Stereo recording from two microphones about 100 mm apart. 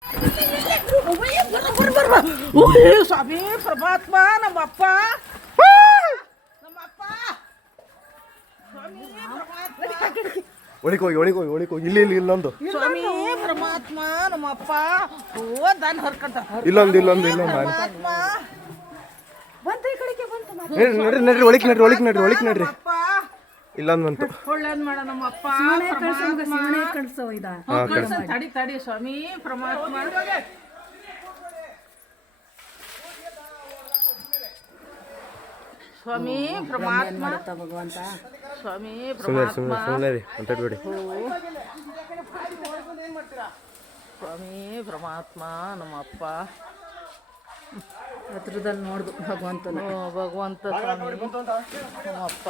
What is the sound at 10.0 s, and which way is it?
Speech, 55° left (ahead or behind).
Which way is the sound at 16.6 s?
20° right (ahead or behind).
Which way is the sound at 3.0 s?
40° right (ahead or behind).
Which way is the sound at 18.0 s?
40° right (ahead or behind).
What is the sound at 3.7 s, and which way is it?
Speech, 5° left (ahead or behind).